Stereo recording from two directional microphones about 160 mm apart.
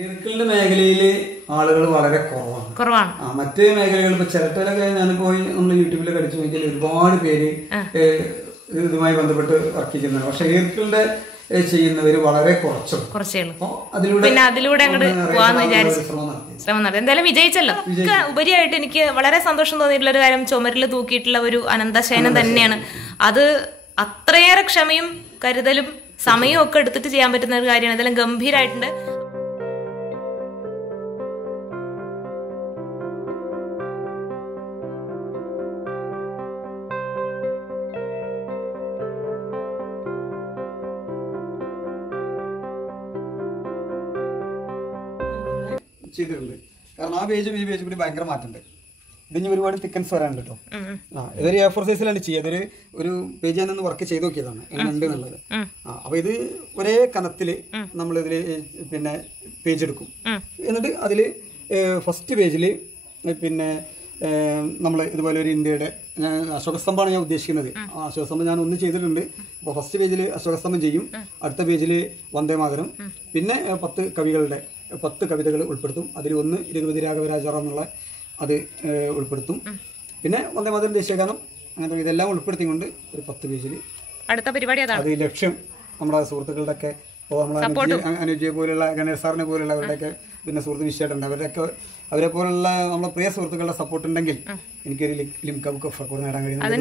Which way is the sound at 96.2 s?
55° right (ahead or behind).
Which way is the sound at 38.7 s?
Centre (ahead or behind).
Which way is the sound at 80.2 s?
40° right (ahead or behind).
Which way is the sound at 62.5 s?
70° right (ahead or behind).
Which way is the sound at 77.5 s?
45° right (ahead or behind).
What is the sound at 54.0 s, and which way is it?
A man's voice, 15° right (ahead or behind).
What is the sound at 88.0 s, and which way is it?
A man's voice, 50° right (ahead or behind).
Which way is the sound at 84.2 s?
5° right (ahead or behind).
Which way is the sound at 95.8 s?
30° right (ahead or behind).